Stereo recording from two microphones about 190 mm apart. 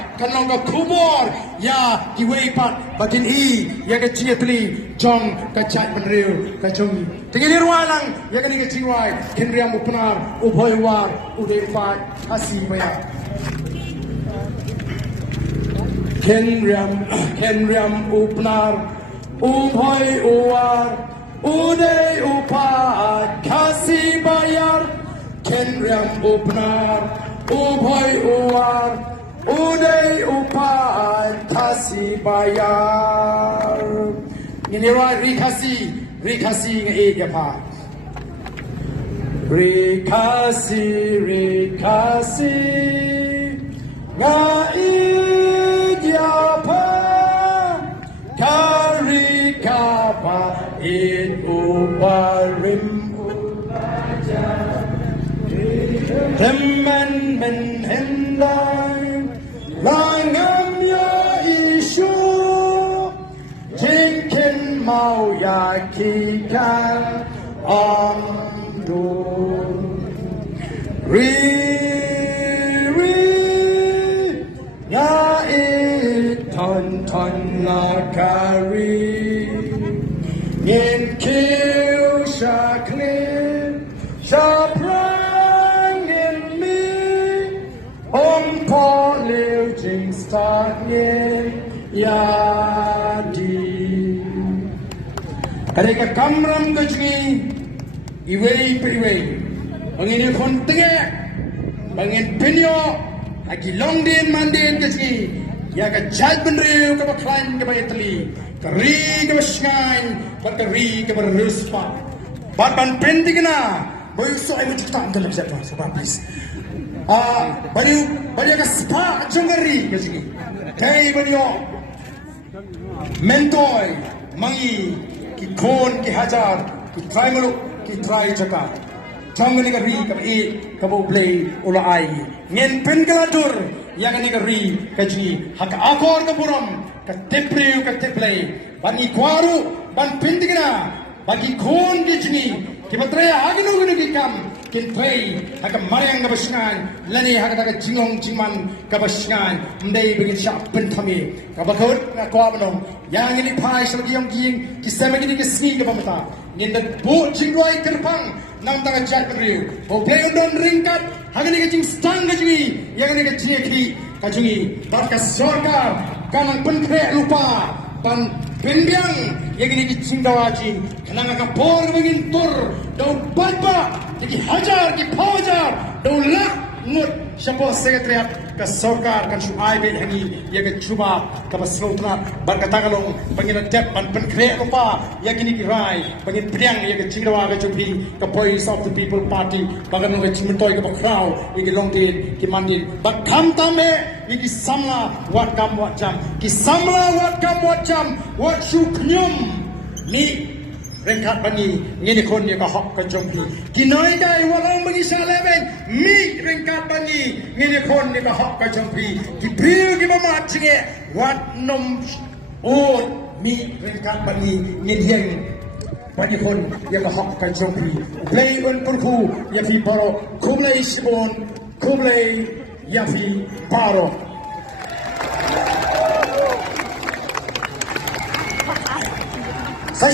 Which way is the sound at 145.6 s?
20° left (ahead or behind).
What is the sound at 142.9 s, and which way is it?
A man's voice, 20° left (ahead or behind).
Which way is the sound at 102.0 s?
25° left (ahead or behind).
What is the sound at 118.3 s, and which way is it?
A man's voice, 20° left (ahead or behind).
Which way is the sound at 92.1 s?
30° left (ahead or behind).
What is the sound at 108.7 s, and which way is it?
Speech, 40° left (ahead or behind).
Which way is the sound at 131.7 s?
15° left (ahead or behind).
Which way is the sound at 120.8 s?
20° left (ahead or behind).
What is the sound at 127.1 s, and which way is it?
A man's voice, 25° left (ahead or behind).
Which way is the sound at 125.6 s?
5° left (ahead or behind).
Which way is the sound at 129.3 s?
25° left (ahead or behind).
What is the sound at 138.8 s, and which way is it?
A man's voice, 20° left (ahead or behind).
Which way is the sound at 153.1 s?
25° left (ahead or behind).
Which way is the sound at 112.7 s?
5° left (ahead or behind).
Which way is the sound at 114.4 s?
25° left (ahead or behind).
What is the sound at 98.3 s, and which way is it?
A man's voice, 15° left (ahead or behind).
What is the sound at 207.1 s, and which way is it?
A man's voice, 65° left (ahead or behind).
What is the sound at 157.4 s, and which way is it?
A man's voice, 25° left (ahead or behind).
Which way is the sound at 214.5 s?
20° left (ahead or behind).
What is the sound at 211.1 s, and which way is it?
A man's voice, 15° left (ahead or behind).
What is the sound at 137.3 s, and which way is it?
A man's voice, 25° left (ahead or behind).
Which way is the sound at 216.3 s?
25° left (ahead or behind).